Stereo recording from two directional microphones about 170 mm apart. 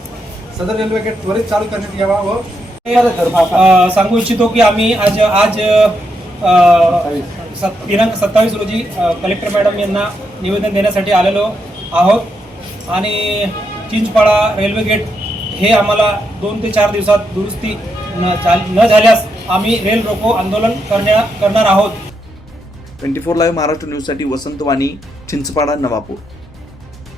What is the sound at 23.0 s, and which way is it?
Speech, 15° left (ahead or behind).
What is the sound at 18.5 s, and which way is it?
Speech, 5° right (ahead or behind).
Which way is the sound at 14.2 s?
5° right (ahead or behind).